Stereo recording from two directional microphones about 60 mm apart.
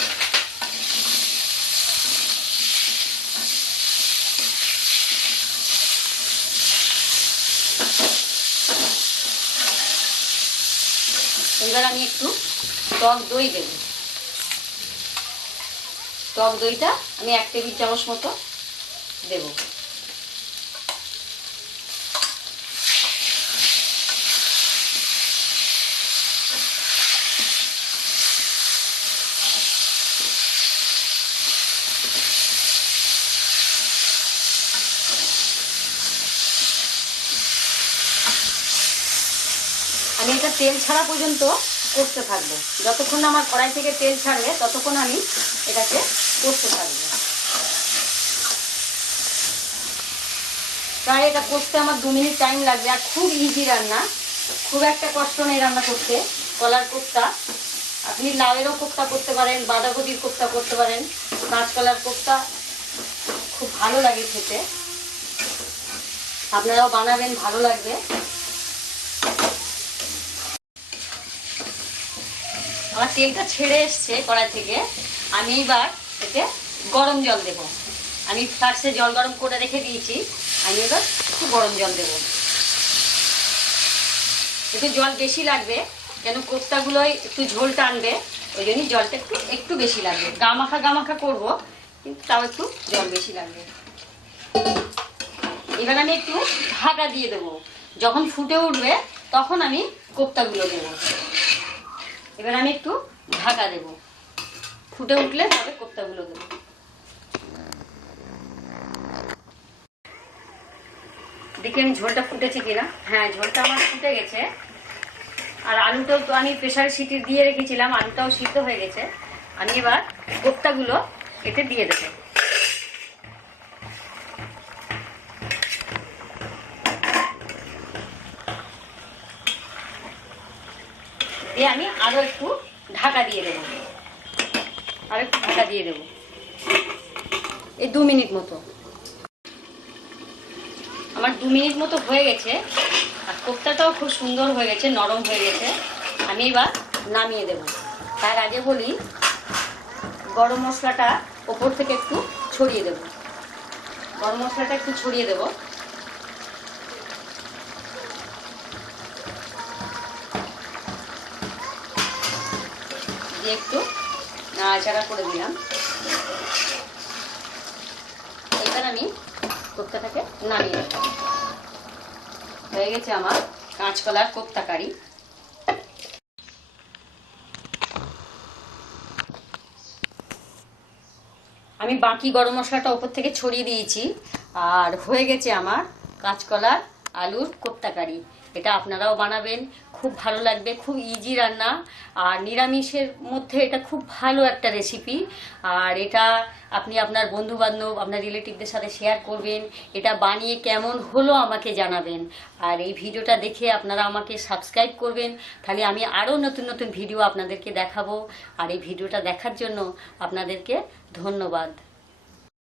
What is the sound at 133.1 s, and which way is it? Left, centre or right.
A woman's voice, right.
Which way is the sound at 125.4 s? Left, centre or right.
Right.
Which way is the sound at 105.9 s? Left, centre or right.
Centre.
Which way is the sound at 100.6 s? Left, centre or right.
Centre.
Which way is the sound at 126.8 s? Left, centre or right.
Right.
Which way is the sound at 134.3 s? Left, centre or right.
Right.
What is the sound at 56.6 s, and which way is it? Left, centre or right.
Sizzle, centre.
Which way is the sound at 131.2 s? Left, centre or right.
Right.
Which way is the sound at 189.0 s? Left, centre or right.
Centre.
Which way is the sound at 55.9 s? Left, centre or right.
Centre.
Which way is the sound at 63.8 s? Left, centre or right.
Centre.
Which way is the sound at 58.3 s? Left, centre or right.
Centre.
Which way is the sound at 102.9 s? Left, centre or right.
Centre.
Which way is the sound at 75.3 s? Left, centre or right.
Centre.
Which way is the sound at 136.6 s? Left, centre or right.
Right.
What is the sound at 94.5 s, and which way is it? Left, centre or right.
Music, centre.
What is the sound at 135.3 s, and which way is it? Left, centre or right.
A woman's voice, right.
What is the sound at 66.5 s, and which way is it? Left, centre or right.
Sizzle, centre.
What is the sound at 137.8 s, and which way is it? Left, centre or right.
A woman's voice, left.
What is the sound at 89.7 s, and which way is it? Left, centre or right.
Speech, centre.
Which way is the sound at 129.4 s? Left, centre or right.
Right.